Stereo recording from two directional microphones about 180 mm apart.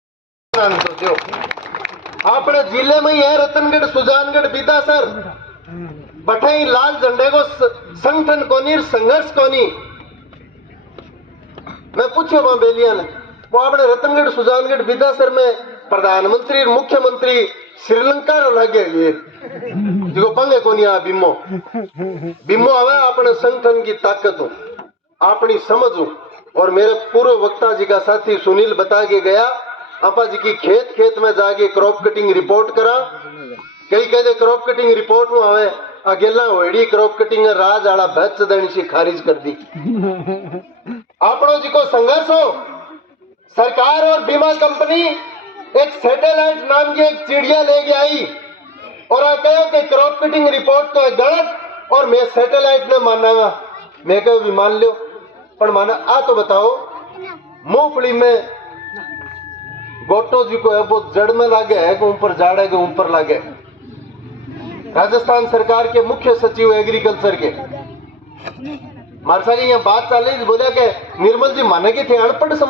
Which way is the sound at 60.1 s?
30° left (ahead or behind).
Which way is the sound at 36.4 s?
35° left (ahead or behind).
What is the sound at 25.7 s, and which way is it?
A man's voice, 40° left (ahead or behind).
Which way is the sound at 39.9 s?
40° left (ahead or behind).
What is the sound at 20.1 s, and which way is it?
A man's voice, 45° left (ahead or behind).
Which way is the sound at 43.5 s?
35° left (ahead or behind).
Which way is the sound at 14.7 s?
40° left (ahead or behind).